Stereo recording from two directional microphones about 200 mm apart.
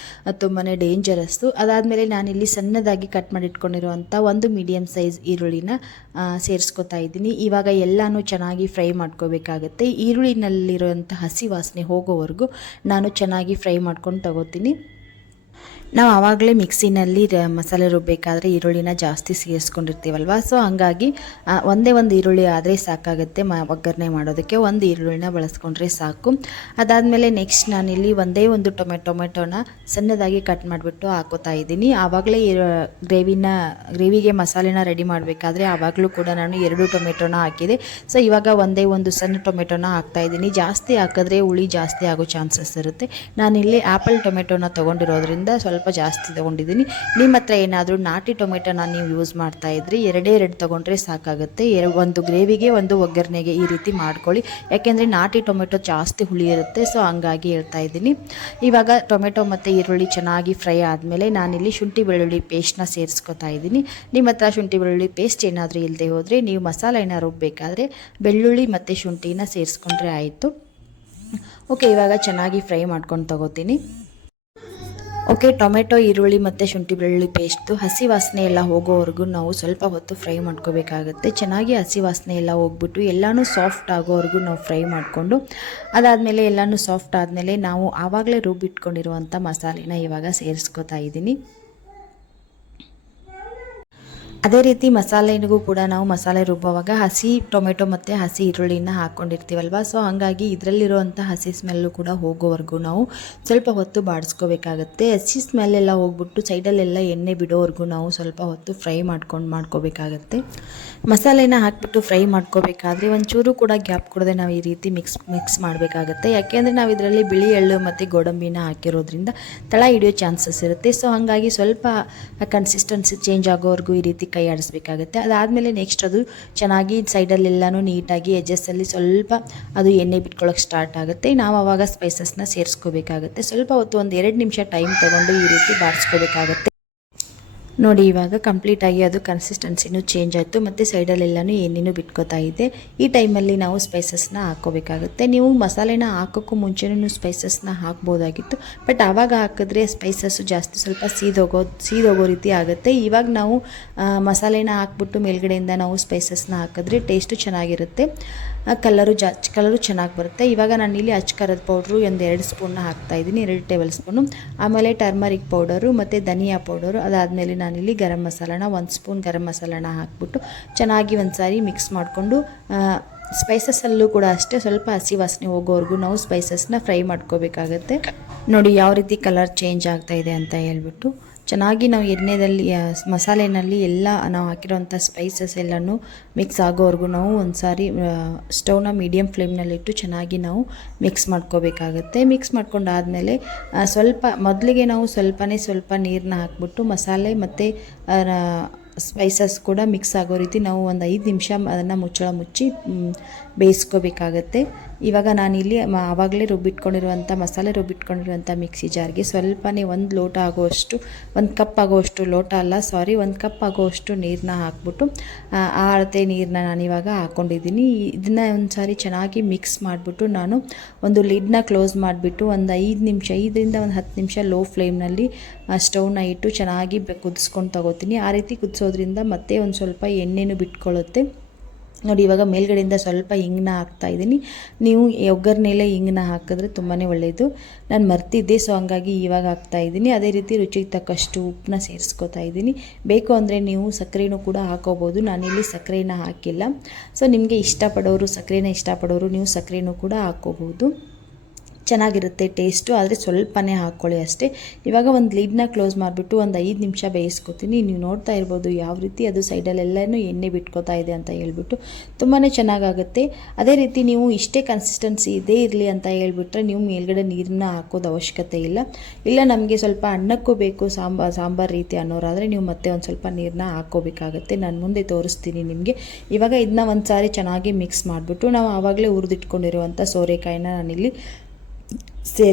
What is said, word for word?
ತುಂಬಾ ಡೇಂಜರಸ್ಸು. ಅದಾದಮೇಲೆ ನಾನಿಲ್ಲಿ ಸಣ್ಣದಾಗಿ ಕಟ್ ಮಾಡಿ ಇಟ್ಕೊಂಡಿರುವಂಥ ಒಂದು ಮೀಡಿಯಮ್ ಸೈಜ್ ಈರುಳ್ಳಿನ ಸೇರಿಸ್ಕೊತಾ ಇದ್ದೀನಿ. ಇವಾಗ ಎಲ್ಲನೂ ಚೆನ್ನಾಗಿ ಫ್ರೈ ಮಾಡ್ಕೋಬೇಕಾಗತ್ತೆ. ಈರುಳ್ಳಿನಲ್ಲಿರುವಂಥ ಹಸಿ ವಾಸನೆ ಹೋಗೋವರೆಗೂ ನಾನು ಚೆನ್ನಾಗಿ ಫ್ರೈ ಮಾಡ್ಕೊಂಡು ತಗೋತೀನಿ. ನಾವು ಆವಾಗಲೇ ಮಿಕ್ಸಿನಲ್ಲಿ ಮಸಾಲೆ ರುಬ್ಬಬೇಕಾದ್ರೆ ಈರುಳ್ಳಿನ ಜಾಸ್ತಿ ಸೇರಿಸ್ಕೊಂಡಿರ್ತೀವಲ್ವ, ಸೊ ಹಂಗಾಗಿ ಒಂದೇ ಒಂದು ಈರುಳ್ಳಿ ಆದರೆ ಸಾಕಾಗುತ್ತೆ ಮ ಒಗ್ಗರಣೆ ಮಾಡೋದಕ್ಕೆ. ಒಂದು ಈರುಳ್ಳಿನ ಬಳಸ್ಕೊಂಡ್ರೆ ಸಾಕು. ಅದಾದಮೇಲೆ ನೆಕ್ಸ್ಟ್ ನಾನಿಲ್ಲಿ ಒಂದೇ ಒಂದು ಟೊಮೆ ಟೊಮೆಟೊನ ಸಣ್ಣದಾಗಿ ಕಟ್ ಮಾಡಿಬಿಟ್ಟು ಹಾಕೋತಾ ಇದ್ದೀನಿ. ಆವಾಗಲೇ ಗ್ರೇವಿನ ಗ್ರೇವಿಗೆ ಮಸಾಲೆನ ರೆಡಿ ಮಾಡಬೇಕಾದ್ರೆ ಆವಾಗಲೂ ಕೂಡ ನಾನು ಎರಡು ಟೊಮೆಟೊನ ಹಾಕಿದೆ. ಸೊ ಇವಾಗ ಒಂದೇ ಒಂದು ಸಣ್ಣ ಟೊಮೆಟೊನ ಹಾಕ್ತಾಯಿದ್ದೀನಿ. ಜಾಸ್ತಿ ಹಾಕಿದ್ರೆ ಹುಳಿ ಜಾಸ್ತಿ ಆಗೋ ಚಾನ್ಸಸ್ ಇರುತ್ತೆ. ನಾನಿಲ್ಲಿ ಆ್ಯಪಲ್ ಟೊಮೆಟೊನ ತೊಗೊಂಡಿರೋದ್ರಿಂದ ಸ್ವಲ್ಪ ಜಾಸ್ತಿ ತೊಗೊಂಡಿದ್ದೀನಿ. ನಿಮ್ಮ ಹತ್ರ ಏನಾದರೂ ನಾಟಿ ಟೊಮೆಟೊನ ನೀವು ಯೂಸ್ ಮಾಡ್ತಾ ಇದ್ರಿ ಎರಡೇ ಎರಡು ತೊಗೊಂಡ್ರೆ ಸಾಕಾಗುತ್ತೆ. ಒಂದು ಗ್ರೇವಿಗೆ ಒಂದು ಒಗ್ಗರಣೆಗೆ ಈ ರೀತಿ ಮಾಡ್ಕೊಳ್ಳಿ, ಯಾಕೆಂದರೆ ನಾಟಿ ಟೊಮೆಟೊ ಜಾಸ್ತಿ ಹುಳಿ ಇರುತ್ತೆ. ಸೊ ಹಂಗಾಗಿ ಹೇಳ್ತಾ ಇದ್ದೀನಿ. ಇವಾಗ ಟೊಮೆಟೊ ಮತ್ತು ಈರುಳ್ಳಿ ಚೆನ್ನಾಗಿ ಫ್ರೈ ಆದಮೇಲೆ ನಾನಿಲ್ಲಿ ಶುಂಠಿ ಬೆಳ್ಳುಳ್ಳಿ ಪೇಸ್ಟ್ನ ಸೇರಿಸ್ಕೊತಾ ಇದ್ದೀನಿ. ನಿಮ್ಮ ಹತ್ರ ಶುಂಠಿ ಬೆಳ್ಳುಳ್ಳಿ ಪೇಸ್ಟ್ ಏನಾದರೂ ಇಲ್ಲದೆ ಹೋದರೆ ನೀವು ಮಸಾಲೆನ ರುಬ್ಬಬೇಕಾದ್ರೆ ಬೆಳ್ಳುಳ್ಳಿ ಮತ್ತು ಶುಂಠಿನ ಸೇರಿಸ್ಕೊಂಡ್ರೆ ಆಯಿತು. ಓಕೆ, ಇವಾಗ ಚೆನ್ನಾಗಿ ಫ್ರೈ ಮಾಡ್ಕೊಂಡು ತಗೋತೀನಿ. ಓಕೆ, ಟೊಮೆಟೊ ಈರುಳ್ಳಿ ಮತ್ತು ಶುಂಠಿ ಬೆಳ್ಳುಳ್ಳಿ ಪೇಸ್ಟು ಹಸಿ ವಾಸನೆ ಎಲ್ಲ ಹೋಗೋವರೆಗೂ ನಾವು ಸ್ವಲ್ಪ ಹೊತ್ತು ಫ್ರೈ ಮಾಡ್ಕೋಬೇಕಾಗುತ್ತೆ. ಚೆನ್ನಾಗಿ ಹಸಿ ವಾಸನೆ ಎಲ್ಲ ಹೋಗ್ಬಿಟ್ಟು ಎಲ್ಲನೂ ಸಾಫ್ಟ್ ಆಗೋವರೆಗೂ ನಾವು ಫ್ರೈ ಮಾಡಿಕೊಂಡು ಅದಾದಮೇಲೆ ಎಲ್ಲನೂ ಸಾಫ್ಟ್ ಆದಮೇಲೆ ನಾವು ಆವಾಗಲೇ ರುಬ್ಬಿಟ್ಕೊಂಡಿರುವಂಥ ಮಸಾಲೆನ ಇವಾಗ ಸೇರಿಸ್ಕೊತಾ ಇದ್ದೀನಿ. ಅದೇ ರೀತಿ ಮಸಾಲೆಗೂ ಕೂಡ ನಾವು ಮಸಾಲೆ ರುಬ್ಬುವಾಗ ಹಸಿ ಟೊಮೆಟೊ ಮತ್ತು ಹಸಿ ಈರುಳ್ಳಿನ ಹಾಕ್ಕೊಂಡಿರ್ತೀವಲ್ವ, ಸೊ ಹಾಗಾಗಿ ಇದರಲ್ಲಿರುವಂಥ ಹಸಿ ಸ್ಮೆಲ್ಲು ಕೂಡ ಹೋಗೋವರೆಗೂ ನಾವು ಸ್ವಲ್ಪ ಹೊತ್ತು ಬಾಡಿಸ್ಕೋಬೇಕಾಗತ್ತೆ. ಹಸಿ ಸ್ಮೆಲ್ಲೆಲ್ಲ ಹೋಗ್ಬಿಟ್ಟು ಸೈಡಲ್ಲೆಲ್ಲ ಎಣ್ಣೆ ಬಿಡೋವರೆಗೂ ನಾವು ಸ್ವಲ್ಪ ಹೊತ್ತು ಫ್ರೈ ಮಾಡ್ಕೊಂಡು ಮಾಡ್ಕೋಬೇಕಾಗತ್ತೆ. ಮಸಾಲೆನ ಹಾಕಿಬಿಟ್ಟು ಫ್ರೈ ಮಾಡ್ಕೋಬೇಕಾದ್ರೆ ಒಂಚೂರು ಕೂಡ ಗ್ಯಾಪ್ ಕೊಡದೆ ನಾವು ಈ ರೀತಿ ಮಿಕ್ಸ್ ಮಿಕ್ಸ್ ಮಾಡಬೇಕಾಗತ್ತೆ. ಯಾಕೆಂದರೆ ನಾವು ಇದರಲ್ಲಿ ಬಿಳಿ ಎಳ್ಳು ಮತ್ತು ಗೋಡಂಬಿನ ಹಾಕಿರೋದ್ರಿಂದ ತಳ ಹಿಡಿಯೋ ಚಾನ್ಸಸ್ ಇರುತ್ತೆ. ಸೊ ಹಾಗಾಗಿ ಸ್ವಲ್ಪ ಕನ್ಸಿಸ್ಟೆನ್ಸಿ ಚೇಂಜ್ ಆಗೋವರೆಗೂ ಈ ರೀತಿ ಕೈ ಆಡಿಸ್ಬೇಕಾಗುತ್ತೆ. ಅದಾದಮೇಲೆ ನೆಕ್ಸ್ಟ್ ಅದು ಚೆನ್ನಾಗಿ ಸೈಡಲ್ಲೆಲ್ಲನೂ ನೀಟಾಗಿ ಎಡ್ಜಸ್ಸಲ್ಲಿ ಸ್ವಲ್ಪ ಅದು ಎಣ್ಣೆ ಬಿಟ್ಕೊಳ್ಳೋಕೆ ಸ್ಟಾರ್ಟ್ ಆಗುತ್ತೆ. ನಾವು ಆವಾಗ ಸ್ಪೈಸಸ್ನ ಸೇರಿಸ್ಕೋಬೇಕಾಗುತ್ತೆ. ಸ್ವಲ್ಪ ಹೊತ್ತು ಒಂದು ಎರಡು ನಿಮಿಷ ಟೈಮ್ ತೊಗೊಂಡು ಈ ರೀತಿ ಬಾಡಿಸ್ಕೋಬೇಕಾಗತ್ತೆ. ನೋಡಿ, ಇವಾಗ ಕಂಪ್ಲೀಟಾಗಿ ಅದು ಕನ್ಸಿಸ್ಟೆನ್ಸಿನೂ ಚೇಂಜ್ ಆಯಿತು ಮತ್ತು ಸೈಡಲ್ಲೆಲ್ಲನೂ ಎಣ್ಣೆನೂ ಬಿಟ್ಕೋತಾ ಇದೆ. ಈ ಟೈಮಲ್ಲಿ ನಾವು ಸ್ಪೈಸಸ್ನ ಹಾಕ್ಕೋಬೇಕಾಗುತ್ತೆ. ನೀವು ಮಸಾಲೆನ ಹಾಕೋಕ್ಕೂ ಮುಂಚೆನೂ ಸ್ಪೈಸಸ್ನ ಹಾಕ್ಬೋದಾಗಿತ್ತು, ಬಟ್ ಆವಾಗ ಹಾಕಿದ್ರೆ ಸ್ಪೈಸಸ್ಸು ಜಾಸ್ತಿ ಸ್ವಲ್ಪ ಸೀದೋಗೋ ಸೀದೋಗೋ ರೀತಿ ಆಗುತ್ತೆ. ಇವಾಗ ನಾವು ಮಸಾಲೆನ ಹಾಕ್ಬಿಟ್ಟು ಮೇಲ್ಗಡೆಯಿಂದ ನಾವು ಸ್ಪೈಸಸ್ನ ಹಾಕಿದ್ರೆ ಟೇಸ್ಟು ಚೆನ್ನಾಗಿರುತ್ತೆ, ಕಲರು ಜಾ ಕಲರು ಚೆನ್ನಾಗಿ ಬರುತ್ತೆ. ಇವಾಗ ನಾನು ಇಲ್ಲಿ ಅಚ್ಚ ಖಾರದ ಪೌಡ್ರು ಒಂದು ಎರಡು ಸ್ಪೂನ್ನ ಹಾಕ್ತಾಯಿದ್ದೀನಿ, ಎರಡು ಟೇಬಲ್ ಸ್ಪೂನು. ಆಮೇಲೆ ಟರ್ಮರಿಕ್ ಪೌಡರು ಮತ್ತು ಧನಿಯಾ ಪೌಡರು, ಅದಾದಮೇಲೆ ನಾನಿಲ್ಲಿ ಗರಂ ಮಸಾಲಾನ ಒಂದು ಸ್ಪೂನ್ ಗರಂ ಮಸಾಲಾನ ಹಾಕ್ಬಿಟ್ಟು ಚೆನ್ನಾಗಿ ಒಂದು ಸಾರಿ ಮಿಕ್ಸ್ ಮಾಡಿಕೊಂಡು ಸ್ಪೈಸಸ್ಸಲ್ಲೂ ಕೂಡ ಅಷ್ಟೇ ಸ್ವಲ್ಪ ಹಸಿ ವಾಸನೆ ಹೋಗೋವರೆಗೂ ನಾವು ಸ್ಪೈಸಸ್ನ ಫ್ರೈ ಮಾಡ್ಕೋಬೇಕಾಗತ್ತೆ. ನೋಡಿ ಯಾವ ರೀತಿ ಕಲರ್ ಚೇಂಜ್ ಆಗ್ತಾ ಇದೆ ಅಂತ ಹೇಳ್ಬಿಟ್ಟು ಚೆನ್ನಾಗಿ ನಾವು ಎಣ್ಣೆಯಲ್ಲಿ ಮಸಾಲೆನಲ್ಲಿ ಎಲ್ಲ ನಾವು ಹಾಕಿರೋಂಥ ಸ್ಪೈಸಸ್ ಎಲ್ಲನೂ ಮಿಕ್ಸ್ ಆಗೋವರೆಗೂ ನಾವು ಒಂದು ಸಾರಿ ಸ್ಟವ್ನ ಮೀಡಿಯಮ್ ಫ್ಲೇಮ್ನಲ್ಲಿಟ್ಟು ಚೆನ್ನಾಗಿ ನಾವು ಮಿಕ್ಸ್ ಮಾಡ್ಕೋಬೇಕಾಗತ್ತೆ. ಮಿಕ್ಸ್ ಮಾಡ್ಕೊಂಡಾದಮೇಲೆ ಸ್ವಲ್ಪ ಮೊದಲಿಗೆ ನಾವು ಸ್ವಲ್ಪನೇ ಸ್ವಲ್ಪ ನೀರನ್ನ ಹಾಕ್ಬಿಟ್ಟು ಮಸಾಲೆ ಮತ್ತು ಸ್ಪೈಸಸ್ ಕೂಡ ಮಿಕ್ಸ್ ಆಗೋ ರೀತಿ ನಾವು ಒಂದು ಐದು ನಿಮಿಷ ಅದನ್ನು ಮುಚ್ಚಳ ಮುಚ್ಚಿ ಬೇಯಿಸ್ಕೋಬೇಕಾಗತ್ತೆ. ಇವಾಗ ನಾನಿಲ್ಲಿ ಆವಾಗಲೇ ರುಬ್ಬಿಟ್ಕೊಂಡಿರುವಂಥ ಮಸಾಲೆ ರುಬ್ಬಿಟ್ಕೊಂಡಿರುವಂಥ ಮಿಕ್ಸಿ ಜಾರ್ಗೆ ಸ್ವಲ್ಪನೇ ಒಂದು ಲೋಟ ಆಗೋವಷ್ಟು ಒಂದು ಕಪ್ ಆಗೋವಷ್ಟು ಲೋಟ ಅಲ್ಲ ಸಾರಿ ಒಂದು ಕಪ್ ಆಗೋವಷ್ಟು ನೀರನ್ನ ಹಾಕ್ಬಿಟ್ಟು ಆ ಅಳತೆ ನೀರನ್ನ ನಾನಿವಾಗ ಹಾಕ್ಕೊಂಡಿದ್ದೀನಿ. ಇದನ್ನು ಒಂದು ಸಾರಿ ಚೆನ್ನಾಗಿ ಮಿಕ್ಸ್ ಮಾಡಿಬಿಟ್ಟು ನಾನು ಒಂದು ಲಿಡ್ನ ಕ್ಲೋಸ್ ಮಾಡಿಬಿಟ್ಟು ಒಂದು ಐದು ನಿಮಿಷ ಐದರಿಂದ ಒಂದು ಹತ್ತು ನಿಮಿಷ ಲೋ ಫ್ಲೇಮ್ನಲ್ಲಿ ಸ್ಟವ್ನ ಇಟ್ಟು ಚೆನ್ನಾಗಿ ಕುದಿಸ್ಕೊಂಡು ತಗೋತೀನಿ. ಆ ರೀತಿ ಕುದಿಸೋದ್ರಿಂದ ಮತ್ತೆ ಒಂದು ಸ್ವಲ್ಪ ಎಣ್ಣೆನೂ ಬಿಟ್ಕೊಳ್ಳುತ್ತೆ. ನೋಡಿ, ಇವಾಗ ಮೇಲ್ಗಡೆಯಿಂದ ಸ್ವಲ್ಪ ಹಿಂಗನ್ನ ಹಾಕ್ತಾಯಿದ್ದೀನಿ. ನೀವು ಒಗ್ಗರಣೆಲೆ ಹಿಂಗನ್ನ ಹಾಕಿದ್ರೆ ತುಂಬಾ ಒಳ್ಳೆಯದು. ನಾನು ಮರ್ತಿದ್ದೆ, ಸೊ ಹಂಗಾಗಿ ಇವಾಗ ಹಾಕ್ತಾಯಿದ್ದೀನಿ. ಅದೇ ರೀತಿ ರುಚಿಗೆ ತಕ್ಕಷ್ಟು ಉಪ್ಪನ್ನ ಸೇರಿಸ್ಕೊತಾ ಇದ್ದೀನಿ. ಬೇಕು ಅಂದರೆ ನೀವು ಸಕ್ಕರೆನೂ ಕೂಡ ಹಾಕೋಬೋದು. ನಾನಿಲ್ಲಿ ಸಕ್ಕರೆನ ಹಾಕಿಲ್ಲ. ಸೊ ನಿಮಗೆ ಇಷ್ಟಪಡೋರು ಸಕ್ಕರೆನ ಇಷ್ಟಪಡೋರು ನೀವು ಸಕ್ಕರೆನೂ ಕೂಡ ಹಾಕ್ಕೋಬೋದು, ಚೆನ್ನಾಗಿರುತ್ತೆ ಟೇಸ್ಟು. ಆದರೆ ಸ್ವಲ್ಪನೇ ಹಾಕ್ಕೊಳ್ಳಿ ಅಷ್ಟೇ. ಇವಾಗ ಒಂದು ಲಿಡ್ನ ಕ್ಲೋಸ್ ಮಾಡಿಬಿಟ್ಟು ಒಂದು ಐದು ನಿಮಿಷ ಬೇಯಿಸ್ಕೊತೀನಿ. ನೀವು ನೋಡ್ತಾ ಇರ್ಬೋದು ಯಾವ ರೀತಿ ಅದು ಸೈಡಲ್ಲೆಲ್ಲನೂ ಎಣ್ಣೆ ಬಿಟ್ಕೋತಾ ಇದೆ ಅಂತ ಹೇಳ್ಬಿಟ್ಟು ತುಂಬಾ ಚೆನ್ನಾಗಾಗುತ್ತೆ. ಅದೇ ರೀತಿ ನೀವು ಇಷ್ಟೇ ಕನ್ಸಿಸ್ಟೆನ್ಸಿ ಇದೇ ಇರಲಿ ಅಂತ ಹೇಳ್ಬಿಟ್ರೆ ನೀವು ಮೇಲ್ಗಡೆ ನೀರನ್ನ ಹಾಕೋದು ಅವಶ್ಯಕತೆ ಇಲ್ಲ. ಇಲ್ಲ ನಮಗೆ ಸ್ವಲ್ಪ ಅನ್ನಕ್ಕೂ ಬೇಕು ಸಾಂಬಾರು ಸಾಂಬಾರು ರೀತಿ ಅನ್ನೋರಾದರೆ ನೀವು ಮತ್ತೆ ಒಂದು ಸ್ವಲ್ಪ ನೀರನ್ನ ಹಾಕ್ಕೋಬೇಕಾಗತ್ತೆ. ನಾನು ಮುಂದೆ ತೋರಿಸ್ತೀನಿ ನಿಮಗೆ. ಇವಾಗ ಇದನ್ನ ಒಂದು ಸಾರಿ ಚೆನ್ನಾಗಿ ಮಿಕ್ಸ್ ಮಾಡಿಬಿಟ್ಟು ನಾವು ಆವಾಗಲೇ ಹುರಿದಿಟ್ಕೊಂಡಿರುವಂಥ ಸೋರೆಕಾಯಿನ ನಾನಿಲ್ಲಿ ಸೇರಿ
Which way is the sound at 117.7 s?
45° left (ahead or behind).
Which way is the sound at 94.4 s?
45° left (ahead or behind).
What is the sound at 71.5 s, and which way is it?
A woman's voice, 40° left (ahead or behind).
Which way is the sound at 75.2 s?
50° left (ahead or behind).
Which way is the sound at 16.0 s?
50° left (ahead or behind).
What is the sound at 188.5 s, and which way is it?
Speech, 40° left (ahead or behind).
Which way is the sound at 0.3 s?
40° left (ahead or behind).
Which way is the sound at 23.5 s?
45° left (ahead or behind).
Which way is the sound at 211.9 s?
40° left (ahead or behind).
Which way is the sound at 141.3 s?
40° left (ahead or behind).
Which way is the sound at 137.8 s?
45° left (ahead or behind).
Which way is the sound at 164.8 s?
40° left (ahead or behind).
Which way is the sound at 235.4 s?
35° left (ahead or behind).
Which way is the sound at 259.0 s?
30° left (ahead or behind).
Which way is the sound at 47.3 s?
45° left (ahead or behind).